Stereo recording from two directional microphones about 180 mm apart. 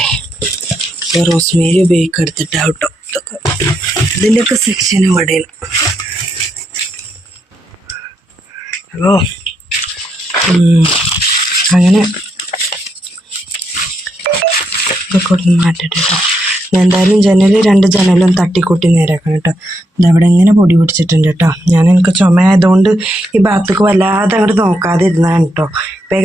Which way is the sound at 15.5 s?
Centre (ahead or behind).